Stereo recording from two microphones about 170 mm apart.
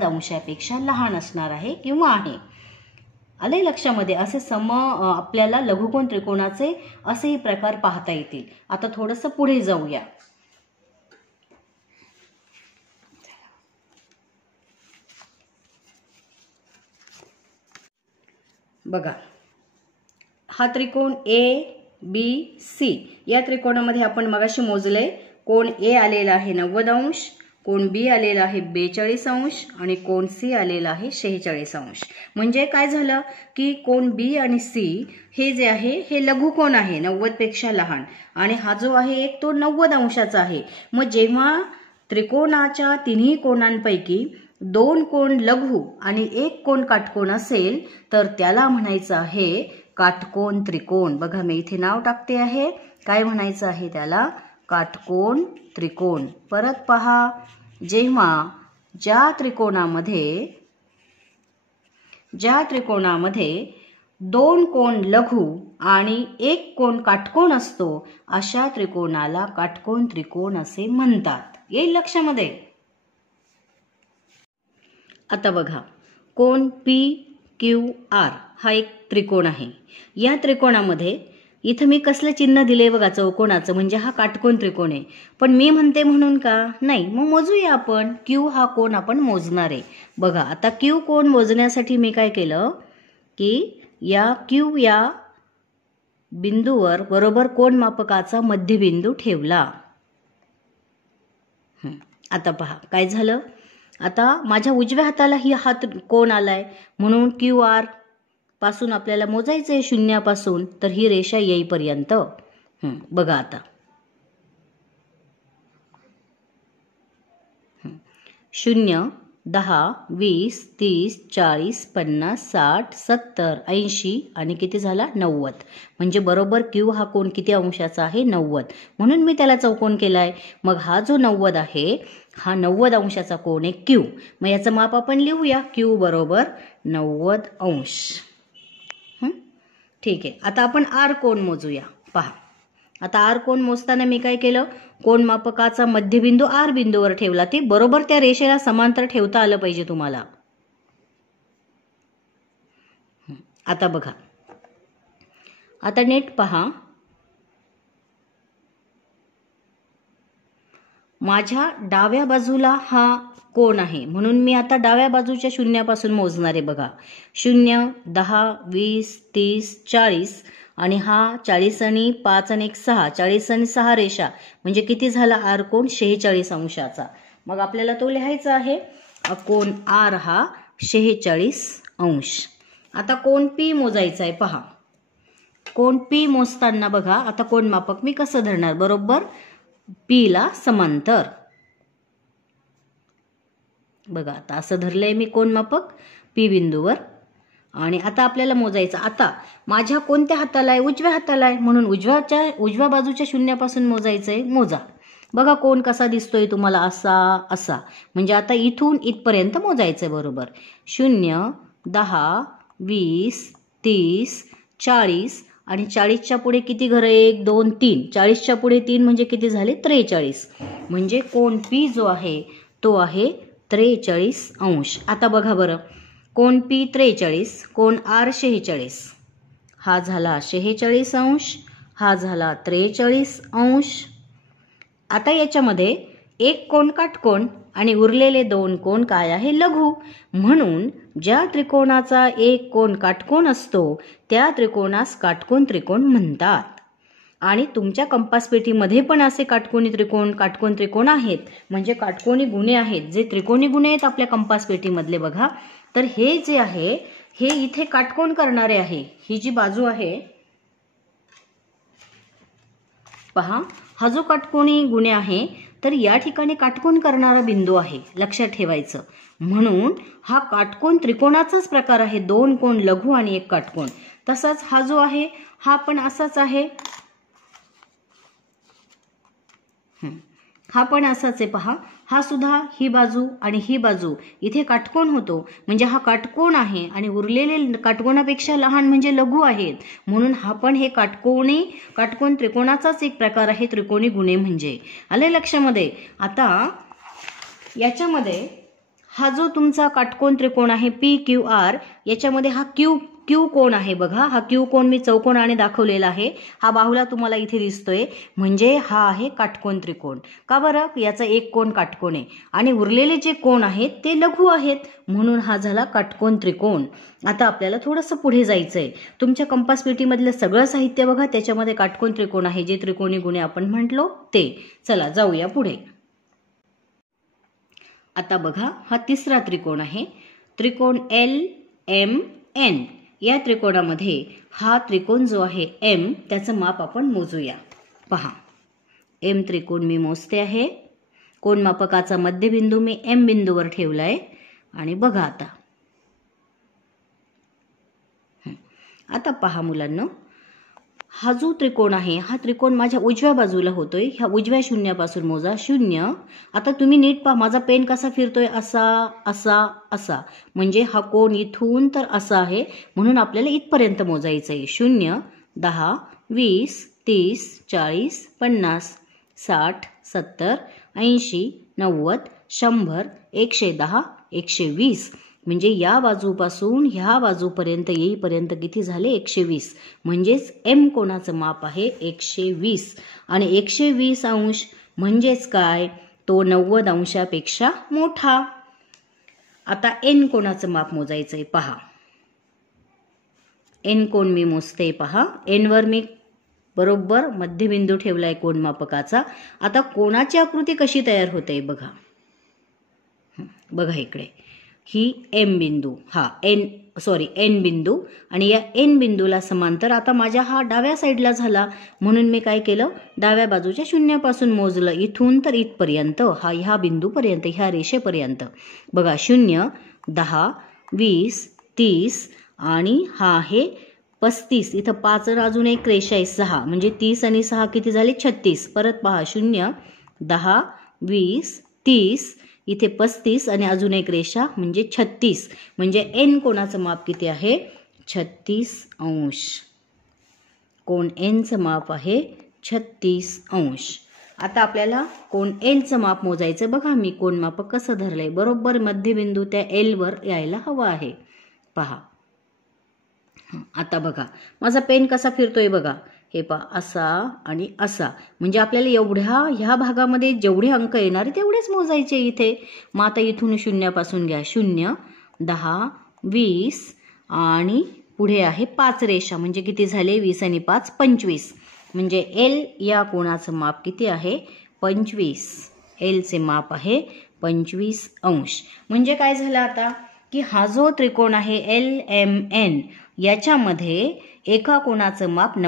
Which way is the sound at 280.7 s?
45° left (ahead or behind).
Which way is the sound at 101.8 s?
40° left (ahead or behind).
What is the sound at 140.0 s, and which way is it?
Speech, 35° left (ahead or behind).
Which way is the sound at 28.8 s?
30° left (ahead or behind).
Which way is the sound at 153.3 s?
40° left (ahead or behind).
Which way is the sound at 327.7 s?
40° left (ahead or behind).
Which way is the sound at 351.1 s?
40° left (ahead or behind).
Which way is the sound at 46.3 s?
20° left (ahead or behind).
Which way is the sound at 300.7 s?
30° left (ahead or behind).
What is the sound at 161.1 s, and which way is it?
Speech, 40° left (ahead or behind).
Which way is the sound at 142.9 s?
35° left (ahead or behind).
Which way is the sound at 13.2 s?
40° right (ahead or behind).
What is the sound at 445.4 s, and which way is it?
A woman's voice, 30° left (ahead or behind).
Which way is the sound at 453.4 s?
40° left (ahead or behind).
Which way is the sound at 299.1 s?
40° left (ahead or behind).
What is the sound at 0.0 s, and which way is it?
A woman's voice, 35° left (ahead or behind).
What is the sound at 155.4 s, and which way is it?
A woman's voice, 40° left (ahead or behind).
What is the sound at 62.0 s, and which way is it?
A woman's voice, 25° left (ahead or behind).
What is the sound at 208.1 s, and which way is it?
A woman's voice, 30° left (ahead or behind).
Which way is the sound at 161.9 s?
45° left (ahead or behind).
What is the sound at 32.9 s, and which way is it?
A woman's voice, 30° left (ahead or behind).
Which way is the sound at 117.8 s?
45° left (ahead or behind).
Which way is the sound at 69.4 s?
30° left (ahead or behind).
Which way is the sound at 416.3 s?
40° left (ahead or behind).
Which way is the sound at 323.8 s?
35° left (ahead or behind).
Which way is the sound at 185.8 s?
40° left (ahead or behind).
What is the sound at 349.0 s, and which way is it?
A woman's voice, 40° left (ahead or behind).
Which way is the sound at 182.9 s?
30° left (ahead or behind).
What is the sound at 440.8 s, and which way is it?
A woman's voice, 35° left (ahead or behind).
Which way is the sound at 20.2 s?
35° left (ahead or behind).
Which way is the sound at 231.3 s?
30° left (ahead or behind).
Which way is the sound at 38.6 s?
25° left (ahead or behind).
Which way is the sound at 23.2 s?
30° left (ahead or behind).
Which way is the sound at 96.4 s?
45° left (ahead or behind).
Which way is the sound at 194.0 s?
40° left (ahead or behind).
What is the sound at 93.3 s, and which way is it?
A woman's voice, 40° left (ahead or behind).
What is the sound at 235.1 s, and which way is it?
A woman's voice, 30° left (ahead or behind).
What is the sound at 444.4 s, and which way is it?
Speech, 50° left (ahead or behind).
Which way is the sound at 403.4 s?
40° left (ahead or behind).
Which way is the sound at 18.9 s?
35° left (ahead or behind).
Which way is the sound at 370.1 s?
40° left (ahead or behind).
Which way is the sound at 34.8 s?
60° left (ahead or behind).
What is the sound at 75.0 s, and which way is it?
A woman's voice, 35° left (ahead or behind).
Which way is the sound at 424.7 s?
35° left (ahead or behind).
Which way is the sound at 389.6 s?
50° left (ahead or behind).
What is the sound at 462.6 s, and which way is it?
Speech, 30° left (ahead or behind).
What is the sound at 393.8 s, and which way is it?
Speech, 45° left (ahead or behind).